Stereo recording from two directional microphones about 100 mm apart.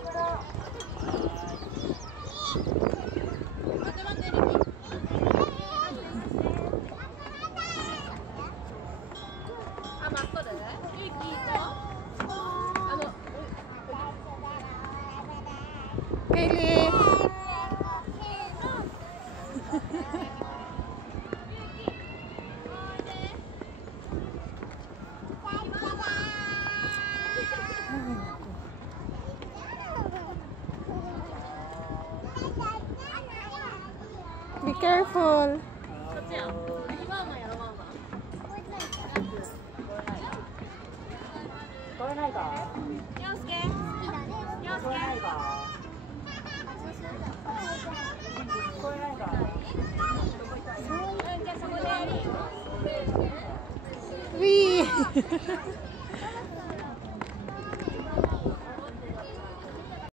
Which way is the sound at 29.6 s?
50° right (ahead or behind).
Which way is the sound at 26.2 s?
55° left (ahead or behind).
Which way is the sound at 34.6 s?
20° left (ahead or behind).